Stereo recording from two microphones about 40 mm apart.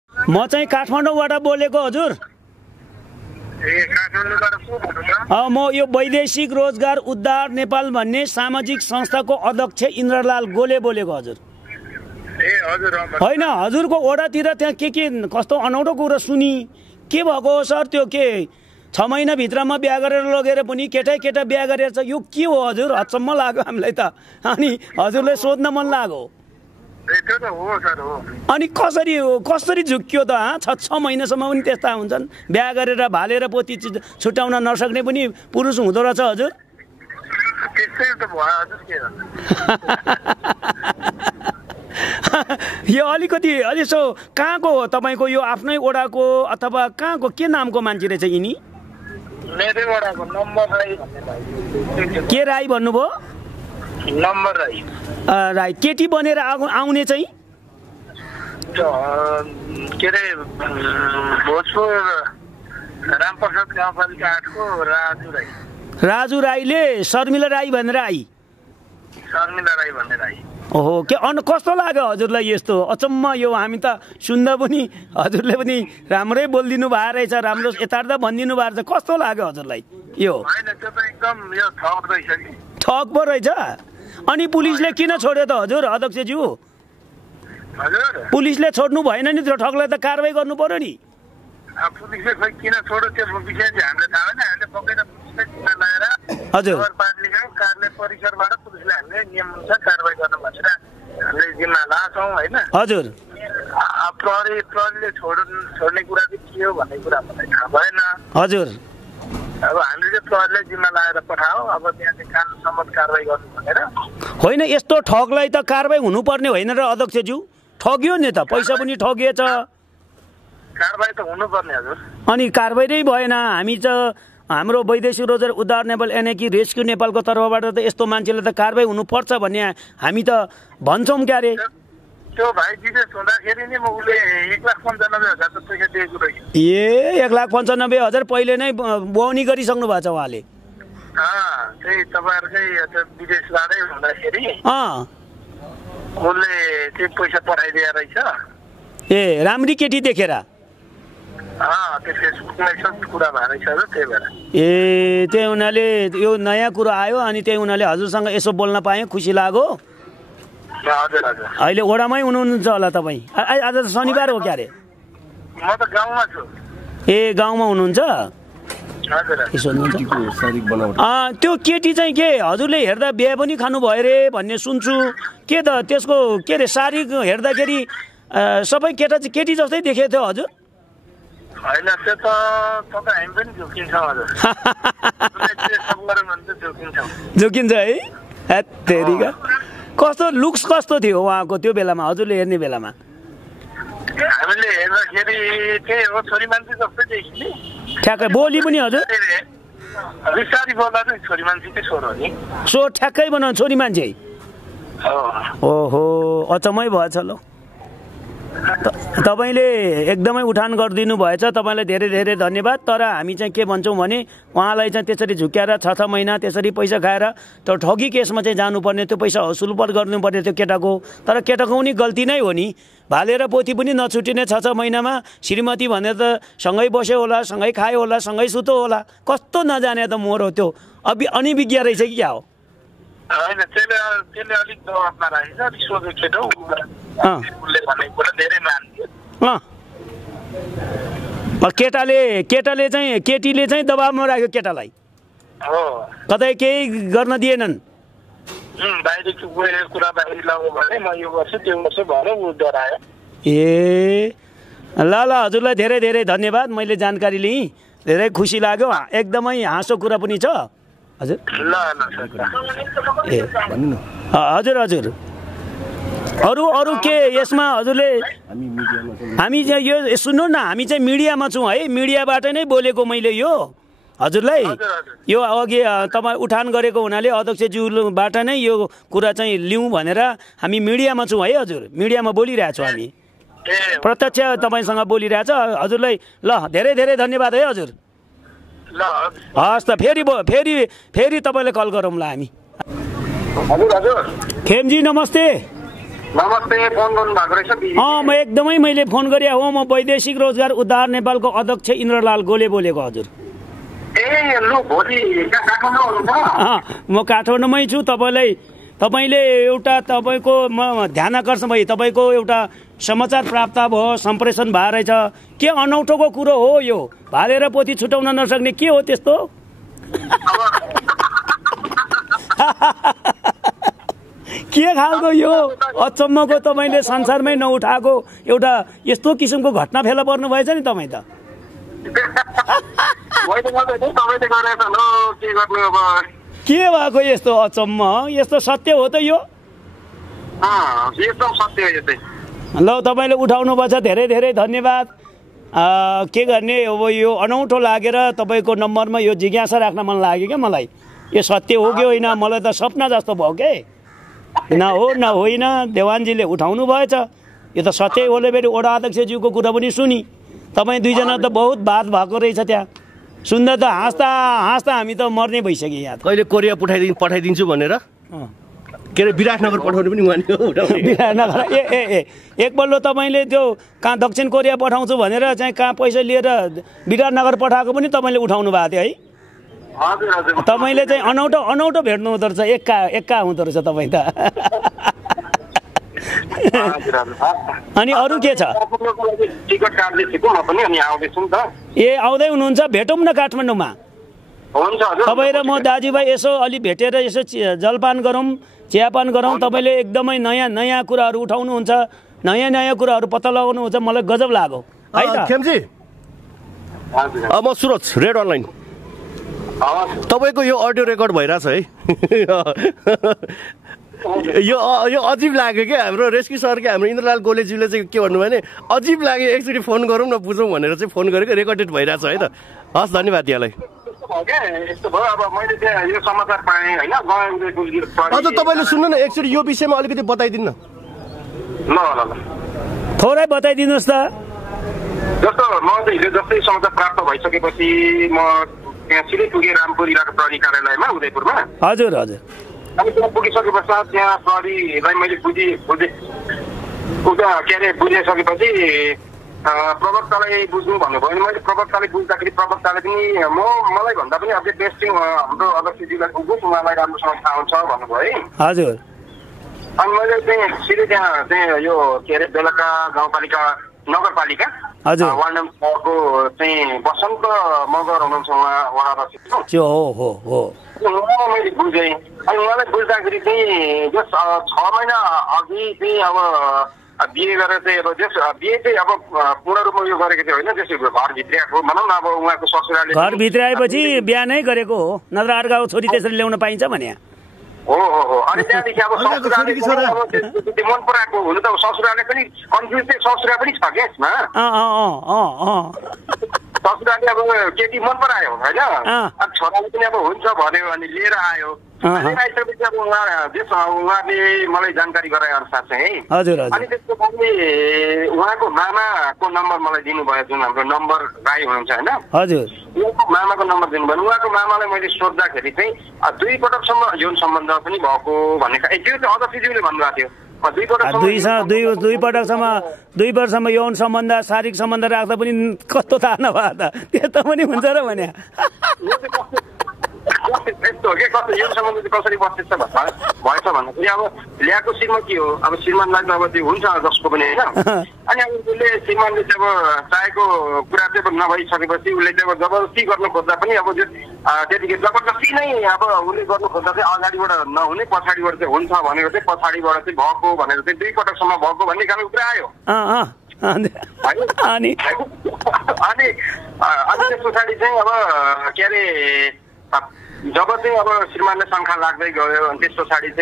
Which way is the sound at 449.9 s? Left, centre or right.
Right.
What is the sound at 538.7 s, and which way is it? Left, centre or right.
Speech, centre.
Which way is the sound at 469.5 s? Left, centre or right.
Right.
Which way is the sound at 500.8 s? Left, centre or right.
Centre.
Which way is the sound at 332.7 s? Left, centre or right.
Left.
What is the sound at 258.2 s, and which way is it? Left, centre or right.
Speech, left.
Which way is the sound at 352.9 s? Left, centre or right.
Right.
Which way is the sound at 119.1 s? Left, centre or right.
Left.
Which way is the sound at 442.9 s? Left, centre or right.
Centre.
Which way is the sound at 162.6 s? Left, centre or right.
Left.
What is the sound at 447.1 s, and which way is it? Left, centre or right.
Speech, centre.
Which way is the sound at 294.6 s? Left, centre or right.
Left.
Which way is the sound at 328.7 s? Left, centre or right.
Left.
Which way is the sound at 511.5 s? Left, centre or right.
Right.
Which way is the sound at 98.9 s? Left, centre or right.
Left.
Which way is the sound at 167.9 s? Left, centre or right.
Left.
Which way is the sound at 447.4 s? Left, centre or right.
Centre.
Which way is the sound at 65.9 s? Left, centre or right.
Right.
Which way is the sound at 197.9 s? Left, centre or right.
Left.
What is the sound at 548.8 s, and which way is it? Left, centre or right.
A man's voice, right.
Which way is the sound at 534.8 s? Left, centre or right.
Left.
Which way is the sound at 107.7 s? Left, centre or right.
Centre.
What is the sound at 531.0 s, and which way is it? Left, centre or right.
A man's voice, right.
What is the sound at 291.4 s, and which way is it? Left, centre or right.
A man's voice, centre.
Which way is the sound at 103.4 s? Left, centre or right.
Centre.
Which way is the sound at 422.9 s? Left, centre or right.
Right.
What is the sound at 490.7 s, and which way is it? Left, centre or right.
A man's voice, right.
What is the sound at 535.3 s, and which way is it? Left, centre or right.
Speech, left.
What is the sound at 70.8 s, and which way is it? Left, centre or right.
A man's voice, right.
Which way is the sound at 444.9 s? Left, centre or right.
Centre.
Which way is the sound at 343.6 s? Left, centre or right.
Right.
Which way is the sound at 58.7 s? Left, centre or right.
Centre.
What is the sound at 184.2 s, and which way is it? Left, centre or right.
Speech, left.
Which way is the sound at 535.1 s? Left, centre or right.
Left.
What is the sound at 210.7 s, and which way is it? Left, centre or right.
A man's voice, left.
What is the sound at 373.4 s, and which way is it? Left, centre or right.
Speech, centre.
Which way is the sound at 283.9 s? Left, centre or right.
Left.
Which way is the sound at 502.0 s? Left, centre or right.
Right.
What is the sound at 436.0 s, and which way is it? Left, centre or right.
Speech, centre.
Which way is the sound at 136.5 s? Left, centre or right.
Centre.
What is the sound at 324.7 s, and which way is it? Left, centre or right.
A man's voice, left.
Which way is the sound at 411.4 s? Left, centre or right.
Right.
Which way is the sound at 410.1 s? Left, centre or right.
Right.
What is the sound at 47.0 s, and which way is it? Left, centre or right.
A man's voice, right.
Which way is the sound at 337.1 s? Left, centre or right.
Left.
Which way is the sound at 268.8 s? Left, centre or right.
Left.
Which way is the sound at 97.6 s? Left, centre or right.
Left.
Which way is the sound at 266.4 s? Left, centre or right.
Left.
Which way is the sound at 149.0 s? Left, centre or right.
Centre.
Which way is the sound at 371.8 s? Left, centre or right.
Centre.